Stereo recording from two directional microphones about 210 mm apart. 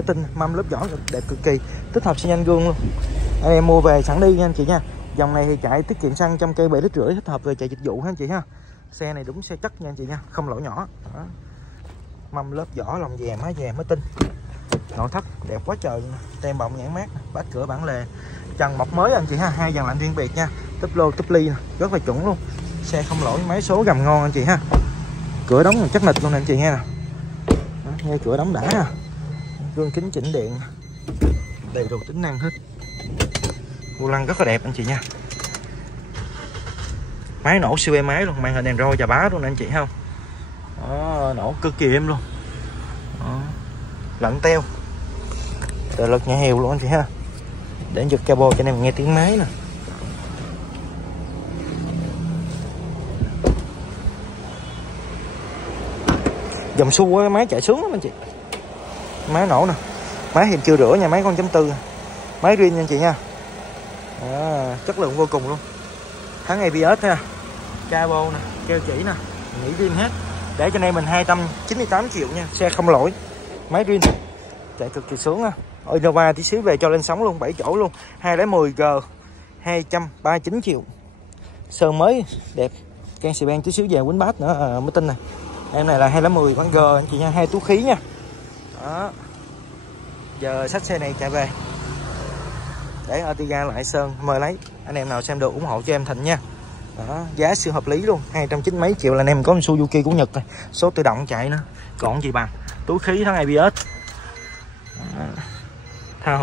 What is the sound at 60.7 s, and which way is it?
A man's voice, centre (ahead or behind).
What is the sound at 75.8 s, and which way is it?
Speech, 10° right (ahead or behind).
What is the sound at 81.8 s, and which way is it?
Speech, 5° right (ahead or behind).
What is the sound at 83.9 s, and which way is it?
A man's voice, 30° left (ahead or behind).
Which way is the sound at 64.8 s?
10° right (ahead or behind).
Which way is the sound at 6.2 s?
45° right (ahead or behind).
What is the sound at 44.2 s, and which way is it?
A man's voice, centre (ahead or behind).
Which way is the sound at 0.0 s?
15° right (ahead or behind).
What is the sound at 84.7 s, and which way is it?
Speech, 15° left (ahead or behind).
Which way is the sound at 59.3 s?
Centre (ahead or behind).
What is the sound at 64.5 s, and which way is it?
Speech, centre (ahead or behind).